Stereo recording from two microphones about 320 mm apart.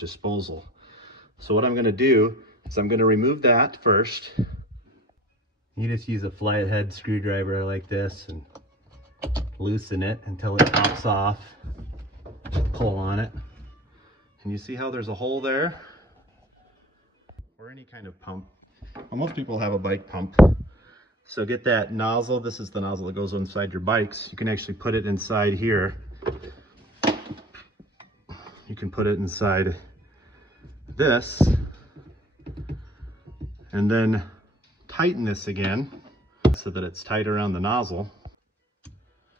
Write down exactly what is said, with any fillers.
disposal. So what I'm going to do is I'm going to remove that first. You just use a flathead screwdriver like this and loosen it until it pops off. Pull on it. And you see how there's a hole there? Or any kind of pump. Well, most people have a bike pump. So get that nozzle. This is the nozzle that goes inside your bikes. You can actually put it inside here. You can put it inside this. And then tighten this again so that it's tight around the nozzle.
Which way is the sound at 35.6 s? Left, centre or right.
Centre.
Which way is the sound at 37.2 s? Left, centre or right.
Centre.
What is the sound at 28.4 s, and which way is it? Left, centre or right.
Speech, centre.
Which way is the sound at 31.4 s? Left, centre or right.
Centre.